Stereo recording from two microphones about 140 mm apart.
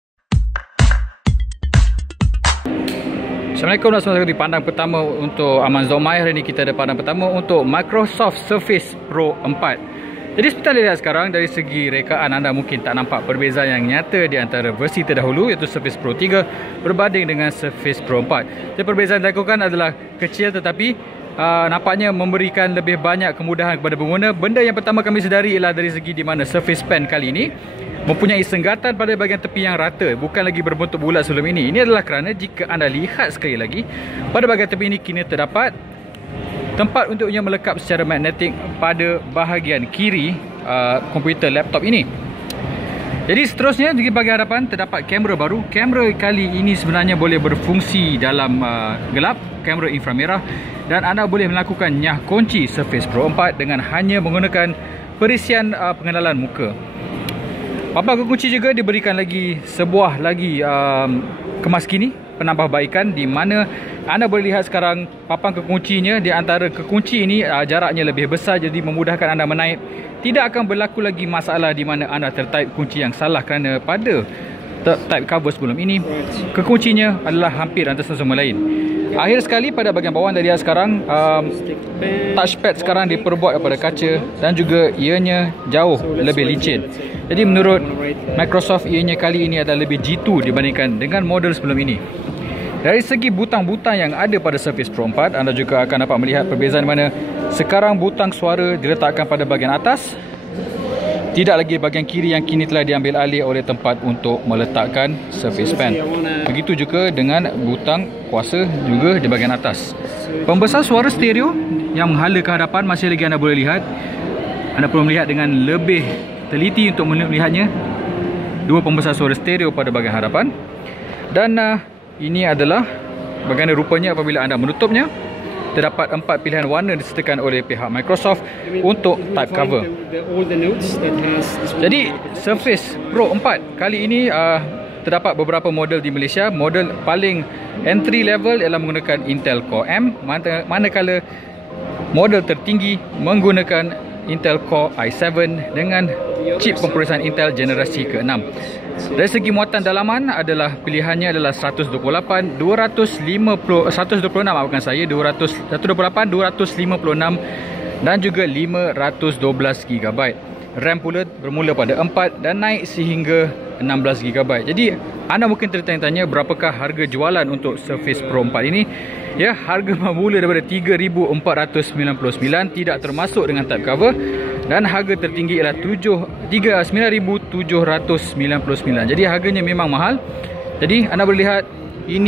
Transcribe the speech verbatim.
Assalamualaikum dan selamat datang di pandang pertama untuk Aman Zomai. Hari ini kita ada pandang pertama untuk Microsoft Surface Pro empat. Jadi seperti anda lihat sekarang, dari segi rekaan anda mungkin tak nampak perbezaan yang nyata di antara versi terdahulu iaitu Surface Pro tiga berbanding dengan Surface Pro empat. Jadi perbezaan yang dilakukan adalah kecil tetapi uh, nampaknya memberikan lebih banyak kemudahan kepada pengguna. Benda yang pertama kami sedari ialah dari segi di mana Surface Pen kali ini mempunyai senggatan pada bahagian tepi yang rata, bukan lagi berbentuk bulat sebelum ini. Ini adalah kerana jika anda lihat sekali lagi, pada bahagian tepi ini kini terdapat tempat untuk ia melekat secara magnetik pada bahagian kiri uh, komputer laptop ini. Jadi seterusnya di bahagian hadapan terdapat kamera baru. Kamera kali ini sebenarnya boleh berfungsi dalam uh, gelap, kamera inframerah, dan anda boleh melakukan nyah kunci Surface Pro empat dengan hanya menggunakan perisian uh, pengenalan muka. Papan kunci juga diberikan lagi sebuah lagi um, kemaskini, penambahbaikan, di mana anda boleh lihat sekarang papan kekuncinya di antara kekunci ini uh, jaraknya lebih besar, jadi memudahkan anda menaip. Tidak akan berlaku lagi masalah di mana anda tertaip kunci yang salah, kerana pada type cover sebelum ini kekuncinya adalah hampir antara satu sama lain. Akhir sekali pada bahagian bawah anda lihat sekarang um, touchpad sekarang diperbuat daripada kaca dan juga ianya jauh lebih licin. Jadi menurut Microsoft, ianya kali ini adalah lebih jitu dibandingkan dengan model sebelum ini. Dari segi butang-butang yang ada pada Surface Pro empat, anda juga akan dapat melihat perbezaan di mana sekarang butang suara diletakkan pada bahagian atas, tidak lagi bahagian kiri yang kini telah diambil alih oleh tempat untuk meletakkan Surface Pen. Begitu juga dengan butang kuasa juga di bahagian atas. Pembesar suara stereo yang menghala ke hadapan masih lagi anda boleh lihat. Anda perlu melihat dengan lebih teliti untuk melihatnya. Dua pembesar suara stereo pada bahagian hadapan. Dan uh, ini adalah bagaimana rupanya apabila anda menutupnya. Terdapat empat pilihan warna disediakan oleh pihak Microsoft untuk type cover. Jadi Surface Pro empat kali ini uh, terdapat beberapa model di Malaysia. Model paling entry level ialah menggunakan Intel Core M, manakala model tertinggi menggunakan Intel Core i tujuh dengan chip pemrosesan Intel generasi ke enam. Dari segi muatan dalaman adalah pilihannya adalah seratus dua puluh lapan, dua ratus lima puluh, seratus dua puluh enam maafkan saya, dua ratus, seratus dua puluh lapan, dua ratus lima puluh enam dan juga lima ratus dua belas gigabyte. RAM pula bermula pada empat dan naik sehingga enam belas gigabyte. Jadi anda mungkin tertanya-tanya berapakah harga jualan untuk Surface Pro empat ini. Ya, harga bermula daripada tiga ribu empat ratus sembilan puluh sembilan, tidak termasuk dengan type cover, dan harga tertinggi ialah sembilan ribu tujuh ratus sembilan puluh sembilan. Jadi harganya memang mahal. Jadi anda boleh lihat ini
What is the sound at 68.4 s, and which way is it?
A man's voice, 15° left (ahead or behind).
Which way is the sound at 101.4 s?
5° left (ahead or behind).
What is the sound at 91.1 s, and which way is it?
A man's voice, 10° left (ahead or behind).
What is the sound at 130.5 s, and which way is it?
Speech, 90° left.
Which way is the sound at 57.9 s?
20° left (ahead or behind).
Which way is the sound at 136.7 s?
15° left (ahead or behind).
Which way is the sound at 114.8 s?
5° left (ahead or behind).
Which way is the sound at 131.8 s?
10° left (ahead or behind).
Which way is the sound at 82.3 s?
15° left (ahead or behind).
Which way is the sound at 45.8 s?
10° left (ahead or behind).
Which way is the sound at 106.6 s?
5° left (ahead or behind).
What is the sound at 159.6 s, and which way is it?
A man's voice, 10° left (ahead or behind).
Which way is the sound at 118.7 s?
15° left (ahead or behind).